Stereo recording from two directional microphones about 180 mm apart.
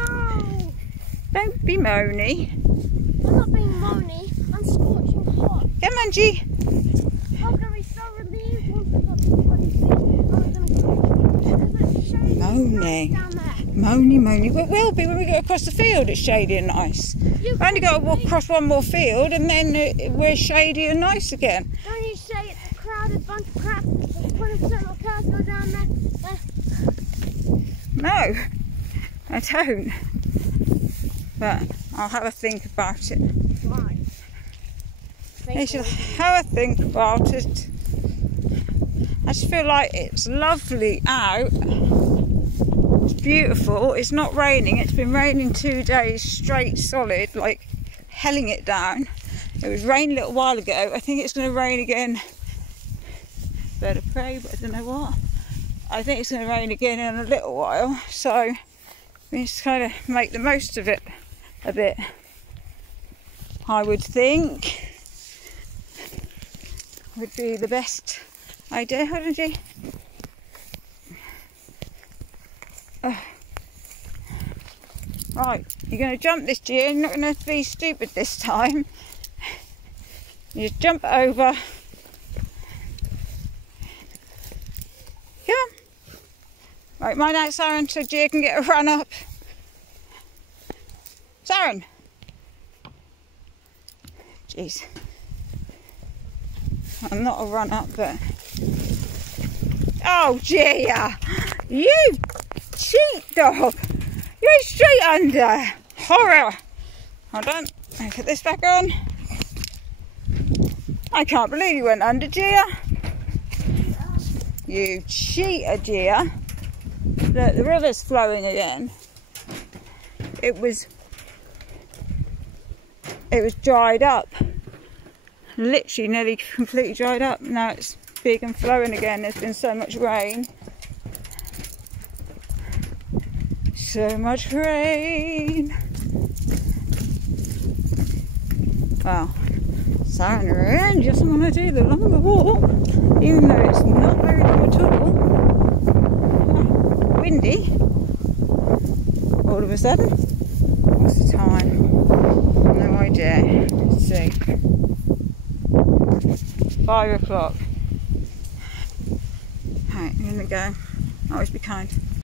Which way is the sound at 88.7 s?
30° left (ahead or behind).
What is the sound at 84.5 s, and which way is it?
Clip-clop, 40° right (ahead or behind).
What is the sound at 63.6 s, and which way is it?
Speech, 20° left (ahead or behind).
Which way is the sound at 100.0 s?
Centre (ahead or behind).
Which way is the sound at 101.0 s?
10° left (ahead or behind).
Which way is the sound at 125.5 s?
15° left (ahead or behind).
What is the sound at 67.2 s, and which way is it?
Speech, 25° left (ahead or behind).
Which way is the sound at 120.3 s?
10° left (ahead or behind).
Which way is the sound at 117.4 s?
10° left (ahead or behind).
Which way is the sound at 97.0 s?
25° left (ahead or behind).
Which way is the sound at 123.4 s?
15° left (ahead or behind).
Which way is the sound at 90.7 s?
60° right (ahead or behind).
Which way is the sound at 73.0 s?
50° left (ahead or behind).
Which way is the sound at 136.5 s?
70° right (ahead or behind).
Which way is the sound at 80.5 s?
20° left (ahead or behind).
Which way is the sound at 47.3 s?
10° right (ahead or behind).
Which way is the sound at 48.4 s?
10° left (ahead or behind).